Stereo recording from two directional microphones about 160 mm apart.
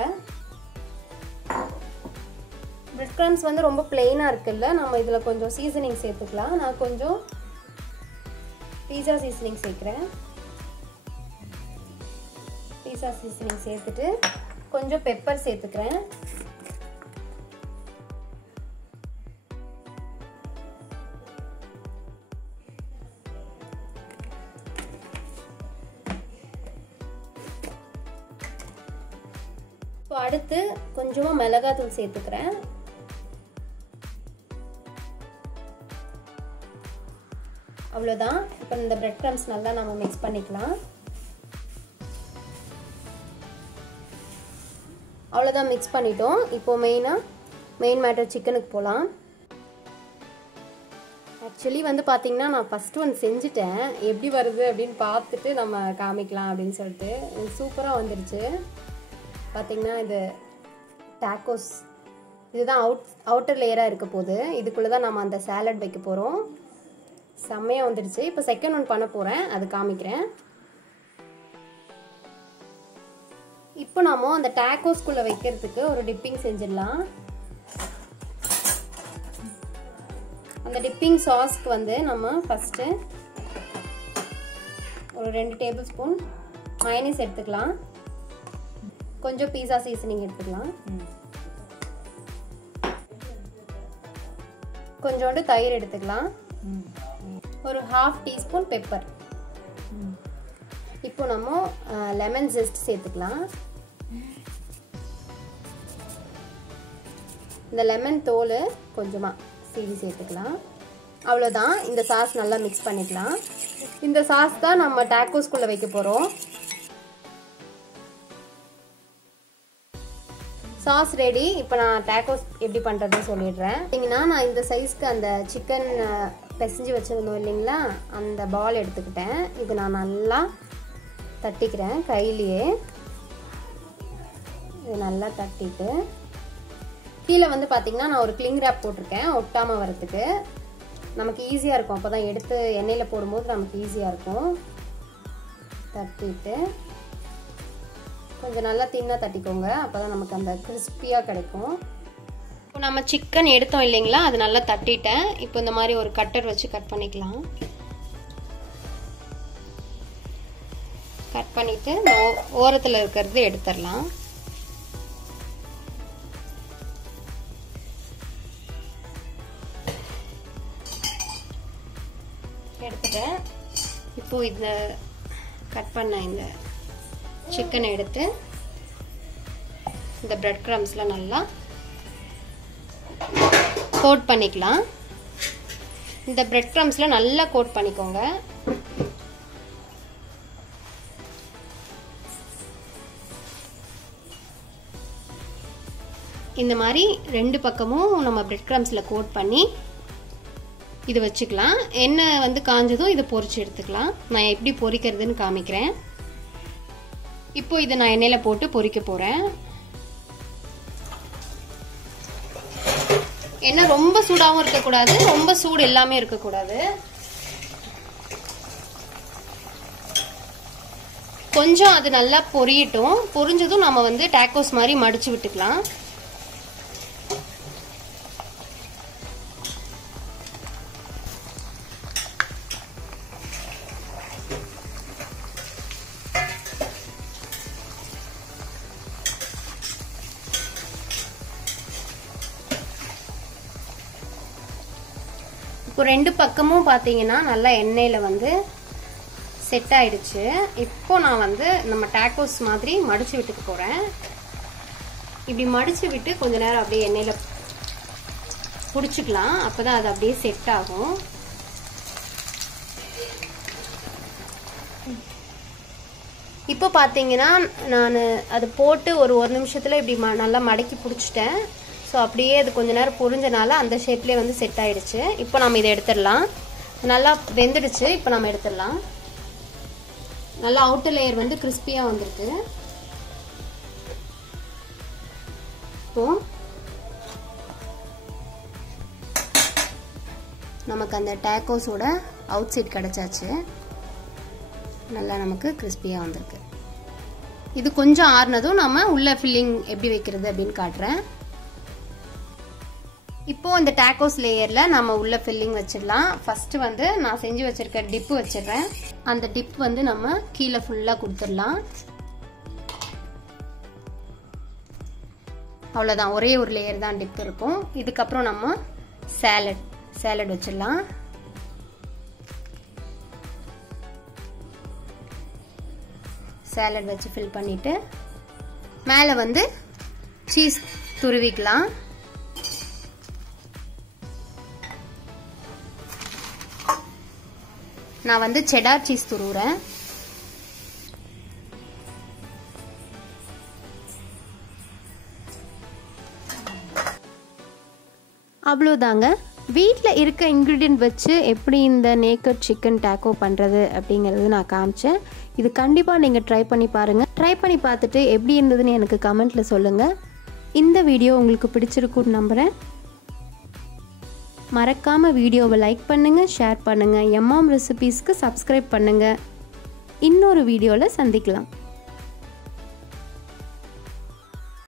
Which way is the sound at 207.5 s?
55° right (ahead or behind).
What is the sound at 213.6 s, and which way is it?
A woman's voice, 60° right (ahead or behind).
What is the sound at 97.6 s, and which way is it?
A woman's voice, 30° right (ahead or behind).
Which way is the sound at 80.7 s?
35° right (ahead or behind).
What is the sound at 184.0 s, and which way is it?
A woman's voice, 45° right (ahead or behind).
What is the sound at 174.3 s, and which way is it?
A woman's voice, 50° right (ahead or behind).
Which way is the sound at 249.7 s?
50° right (ahead or behind).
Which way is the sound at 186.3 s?
50° right (ahead or behind).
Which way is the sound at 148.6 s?
25° right (ahead or behind).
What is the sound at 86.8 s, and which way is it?
A woman's voice, 30° right (ahead or behind).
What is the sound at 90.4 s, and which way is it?
Speech, centre (ahead or behind).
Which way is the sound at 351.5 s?
90° left.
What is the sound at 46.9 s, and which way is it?
Music, 25° right (ahead or behind).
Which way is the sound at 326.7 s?
20° left (ahead or behind).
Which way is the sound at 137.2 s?
30° right (ahead or behind).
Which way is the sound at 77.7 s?
Centre (ahead or behind).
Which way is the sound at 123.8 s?
25° right (ahead or behind).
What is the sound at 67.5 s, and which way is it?
A woman's voice, 30° right (ahead or behind).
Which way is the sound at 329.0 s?
20° left (ahead or behind).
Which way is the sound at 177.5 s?
50° right (ahead or behind).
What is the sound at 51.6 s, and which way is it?
A woman's voice, 25° right (ahead or behind).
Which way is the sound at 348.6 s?
90° left.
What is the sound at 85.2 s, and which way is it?
A woman's voice, 35° right (ahead or behind).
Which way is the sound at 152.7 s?
40° right (ahead or behind).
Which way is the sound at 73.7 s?
20° right (ahead or behind).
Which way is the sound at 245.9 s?
55° right (ahead or behind).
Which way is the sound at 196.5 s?
45° right (ahead or behind).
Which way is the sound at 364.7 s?
90° left.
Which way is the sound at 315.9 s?
20° left (ahead or behind).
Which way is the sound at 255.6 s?
45° right (ahead or behind).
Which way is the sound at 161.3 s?
50° right (ahead or behind).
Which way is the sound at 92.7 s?
Centre (ahead or behind).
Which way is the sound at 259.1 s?
40° right (ahead or behind).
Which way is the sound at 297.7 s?
20° left (ahead or behind).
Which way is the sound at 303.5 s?
15° left (ahead or behind).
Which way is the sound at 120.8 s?
25° right (ahead or behind).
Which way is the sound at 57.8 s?
25° right (ahead or behind).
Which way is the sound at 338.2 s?
20° left (ahead or behind).